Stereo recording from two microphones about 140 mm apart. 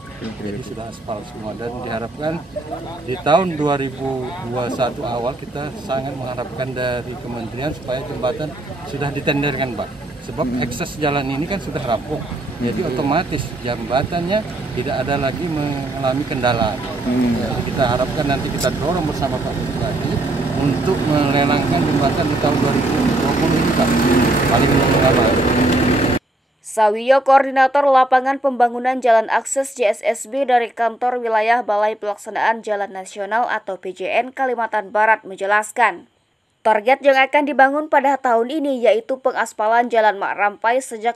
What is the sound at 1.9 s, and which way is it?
A man's voice, 35° right (ahead or behind).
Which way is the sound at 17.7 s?
30° right (ahead or behind).